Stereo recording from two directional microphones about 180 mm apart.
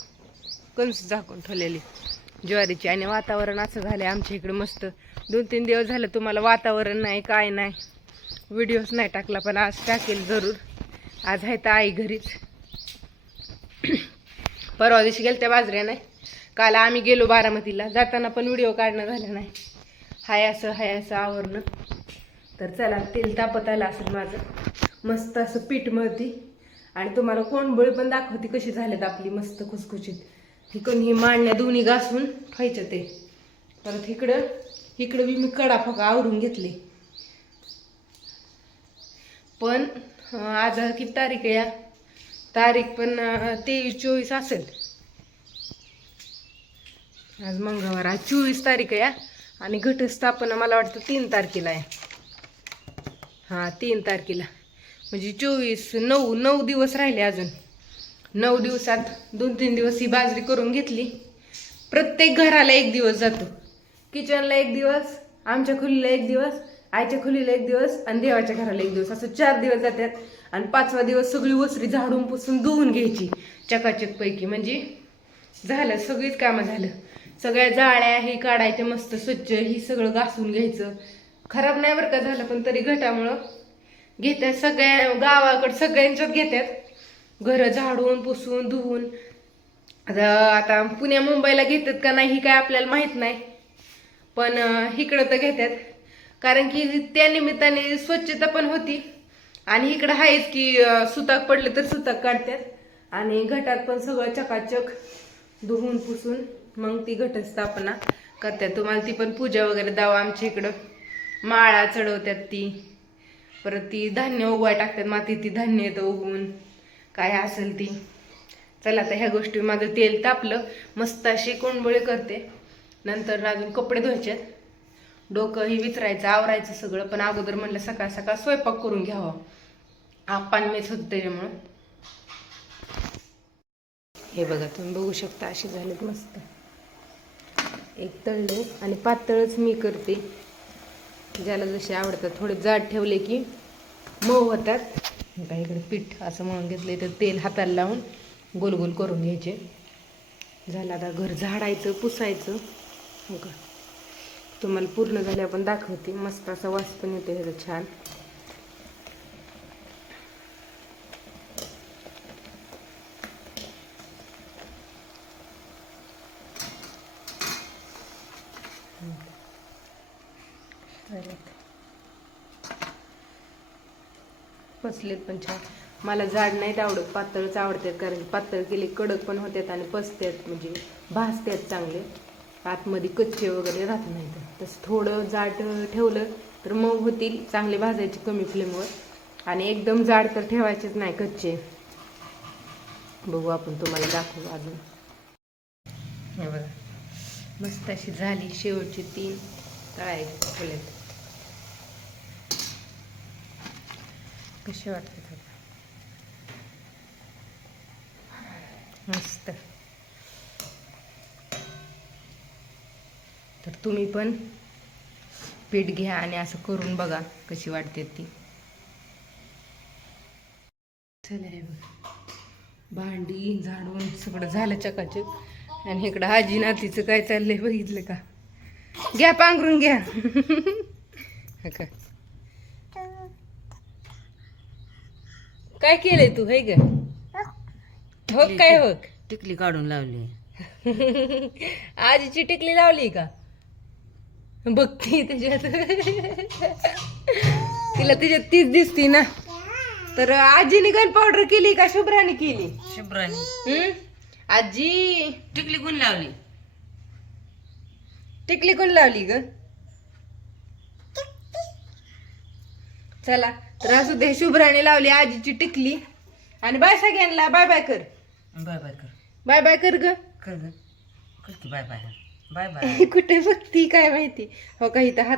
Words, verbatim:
कणस झाकून ठेवलेली ज्वारीची. आणि वातावरण असं झालं आहे आमच्या इकडे मस्त. दोन तीन दिवस झालं तुम्हाला वातावरण नाही काय नाही, व्हिडिओच नाही टाकला, पण आज टाकेल जरूर. आज आहे तर आई घरीच. परवा दिवशी गेलं त्या बाजऱ्या नाही, काल आम्ही गेलो बारामतीला, जाताना पण व्हिडिओ काढणं झालं नाही. हाय असं हाय असं आवरणं. तर चला, तेल तापत आलं असेल माझं. मस्त असं पीठ मळती आणि तुम्हाला कोणबळी पण दाखवते कशी झाल्यात आपली मस्त खुसखुशीत. इकडून ही मांडण्या दोन्ही घासून ठेवायचं ते. परत इकडं इकडं बी मी कडा फका आवरून घेतले. पण आज किती तारीख आहे, या तारीख पण तेवीस चोवीस असेल. आज मंगळवार, आज चोवीस तारीख आहे या. आणि घटस्थापना मला वाटतं तीन तारखेला आहे. हां तीन तारखेला, म्हणजे चोवीस नऊ नऊ दिवस राहिले अजून. नऊ दिवसात दोन तीन दिवस ही बाजरी करून घेतली. प्रत्येक घराला एक दिवस जातो. किचनला एक दिवस, आमच्या खोलीला एक दिवस, आईच्या खोलीला एक दिवस आणि देवाच्या घराला एक दिवस, असं चार दिवस जातात. आणि पाचवा दिवस सगळी वसरी झाडून पुसून धुवून घ्यायची चकाचक पैकी. म्हणजे झालं, सगळीच कामं झालं. सगळ्या जाळ्या हे काढायच्या मस्त स्वच्छ, ही सगळं घासून घ्यायचं. खराब नाही बरं का झालं, पण तरी घटामुळं घेतात सगळ्या गावाकडं, सगळ्यांच्यात घेतात घरं झाडून पुसून धुवून. आता आता पुण्या मुंबईला घेतात का नाही ही काय आपल्याला माहीत नाही, पण इकडं तर घेतात. कारण की त्या निमित्ताने स्वच्छता पण होती. आणि इकडं आहेच की सुताक पडले तर सुताक काढतात. आणि घटात पण सगळं चकाचक धुवून पुसून मग ती घटस्थापना करतात. तुम्हाला ती पण पूजा वगैरे दावा. आमच्या इकडं माळा चढवतात ती. परत ती धान्य उगवाय टाकतात माती, ती धान्य येतं उगवून काय असेल ती. चला आता ह्या गोष्टी, माझं तेल तापलं, मस्त अशी कोंडबळे करते. नंतर अजून कपडे धुवायचे, डोकं ही विचरायचं, आवरायचं सगळं. पण अगोदर म्हणलं सकाळ सकाळ स्वयंपाक करून घ्यावा, आपण मेच होतं त्याच्यामुळं. हे बघा तुम्ही बघू शकता, असे झालेत मस्त. एक तळले आणि पातळच मी करते, ज्याला जसे आवडतात. थोडे जाड ठेवले की मऊ होतात. काय इकडे पीठ असं म्हणून घेतलं, तर तेल हाताला लावून गोल गोल करून घ्यायचे. झालं आता घर झाडायचं पुसायचं. हो का, तुम्हाला पूर्ण झाले आपण दाखवते. मस्त असा वास पण येतो ह्याचा छान. पसलेत पण छान. मला जाड नाहीत आवडत, पातळच आवडतात. कारण पातळ केले कडक पण होतात आणि पसतात, म्हणजे भाजतात चांगले, आतमध्ये कच्चे वगैरे राहत नाहीत. तसं थोडं जाड ठेवलं तर मऊ होतील, चांगले भाजायचे कमी फ्लेमवर. आणि एकदम जाड तर ठेवायचेच नाही, कच्चे. बघू आपण, तुम्हाला दाखवू अजून. हे बघा मस्त अशी झाली. शेवटची तीन तळायचे फुलेत. कसे वाटतात मस्त. तर तुम्ही पण पीठ घ्या आणि असं करून बघा कशी वाटते ती. चला भांडी झाडून सगळं झालं चकाचक. आणि इकडं आजी नातीचं काय चाललंय बघितलं का. घ्या पांघरून घ्या. का काय केलंय तू, हे ग हो काय हो, टिकली काढून लावली. आजीची टिकली लावली का बघती त्याच्यात. तिला त्याच्यात तीच दिसती ना. तर आजीने गन पावडर केली का शुभ्राने केली? शुभ्राने. हम्म आजी टिकली कोण लावली? टिकली कोण लावली ग? चला तर असू दे, शुभ्राने लावली आजीची टिकली. आणि बाय सगळ्यांना, बाय बाय कर. बाय बाय कर. बाय बाय कर ग. कर ग. Bye bye. Bye bye. कुठे बघती काय माहिती. हो का इथं हात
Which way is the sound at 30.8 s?
15° right (ahead or behind).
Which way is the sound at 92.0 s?
Centre (ahead or behind).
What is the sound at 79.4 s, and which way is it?
A woman's voice, 15° right (ahead or behind).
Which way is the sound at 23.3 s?
Centre (ahead or behind).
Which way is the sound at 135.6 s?
15° right (ahead or behind).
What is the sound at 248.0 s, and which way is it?
A woman's voice, 60° left (ahead or behind).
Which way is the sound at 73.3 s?
30° left (ahead or behind).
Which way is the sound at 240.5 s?
55° left (ahead or behind).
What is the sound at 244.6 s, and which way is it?
A woman's voice, 60° left (ahead or behind).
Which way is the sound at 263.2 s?
35° right (ahead or behind).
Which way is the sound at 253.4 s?
25° left (ahead or behind).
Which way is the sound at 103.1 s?
10° left (ahead or behind).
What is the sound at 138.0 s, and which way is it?
Speech, 15° right (ahead or behind).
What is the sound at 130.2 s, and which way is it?
A woman's voice, centre (ahead or behind).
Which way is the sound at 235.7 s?
60° left (ahead or behind).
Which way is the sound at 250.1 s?
20° right (ahead or behind).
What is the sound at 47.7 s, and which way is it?
A woman's voice, centre (ahead or behind).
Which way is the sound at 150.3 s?
15° left (ahead or behind).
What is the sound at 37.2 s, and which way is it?
Chirp, 25° left (ahead or behind).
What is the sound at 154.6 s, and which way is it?
Speech, centre (ahead or behind).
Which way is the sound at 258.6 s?
25° right (ahead or behind).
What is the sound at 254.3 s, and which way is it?
A woman's voice, 25° right (ahead or behind).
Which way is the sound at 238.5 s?
55° left (ahead or behind).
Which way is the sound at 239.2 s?
75° right (ahead or behind).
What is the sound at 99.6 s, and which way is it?
Speech, 5° left (ahead or behind).